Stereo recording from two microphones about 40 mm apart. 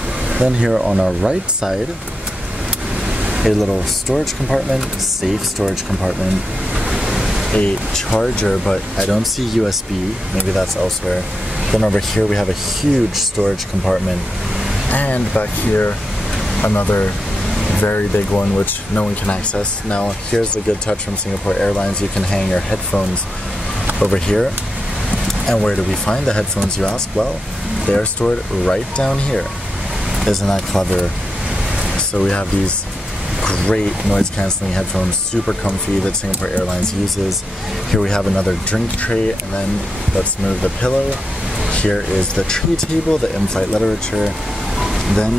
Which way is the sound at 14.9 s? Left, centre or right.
Left.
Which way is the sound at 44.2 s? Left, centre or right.
Centre.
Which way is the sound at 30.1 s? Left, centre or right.
Centre.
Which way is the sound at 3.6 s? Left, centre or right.
Centre.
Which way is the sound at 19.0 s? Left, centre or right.
Left.